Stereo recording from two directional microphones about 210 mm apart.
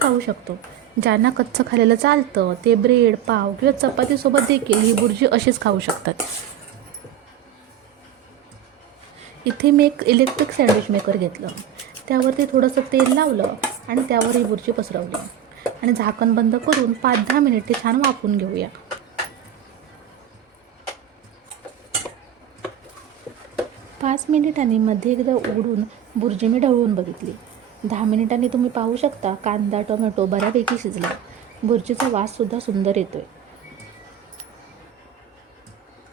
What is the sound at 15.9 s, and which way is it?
Speech, 50° right (ahead or behind).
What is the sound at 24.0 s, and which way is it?
Speech, 35° right (ahead or behind).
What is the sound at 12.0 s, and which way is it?
Speech, 45° right (ahead or behind).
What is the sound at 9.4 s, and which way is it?
Speech, 50° right (ahead or behind).